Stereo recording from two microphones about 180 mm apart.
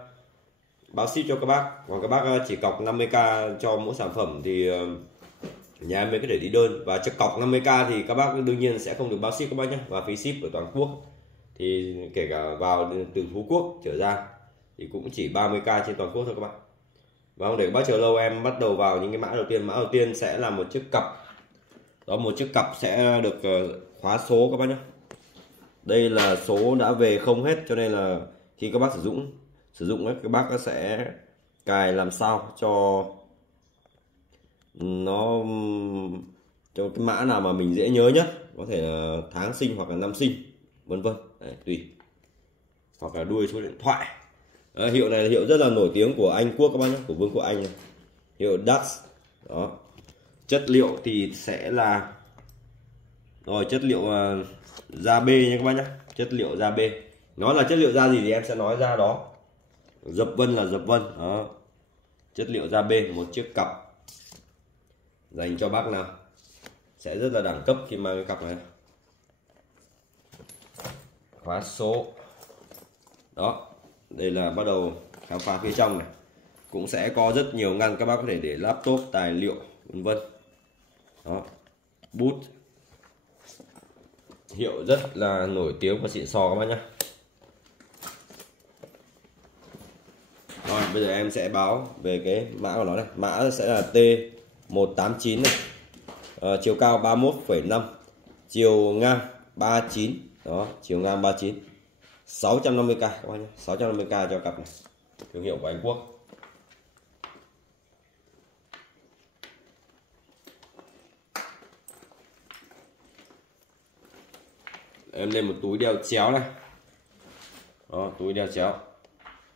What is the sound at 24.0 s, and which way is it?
Speech, 45° left (ahead or behind).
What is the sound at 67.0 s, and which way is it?
Speech, 45° left (ahead or behind).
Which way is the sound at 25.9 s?
45° left (ahead or behind).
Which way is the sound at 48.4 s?
45° left (ahead or behind).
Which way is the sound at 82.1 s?
55° left (ahead or behind).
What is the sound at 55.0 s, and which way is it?
A man's voice, 50° left (ahead or behind).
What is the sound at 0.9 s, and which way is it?
Speech, 40° left (ahead or behind).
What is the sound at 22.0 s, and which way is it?
Speech, 40° left (ahead or behind).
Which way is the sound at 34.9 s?
40° left (ahead or behind).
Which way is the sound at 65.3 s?
45° left (ahead or behind).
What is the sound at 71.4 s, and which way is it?
Speech, 30° left (ahead or behind).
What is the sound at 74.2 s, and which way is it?
A man's voice, 45° left (ahead or behind).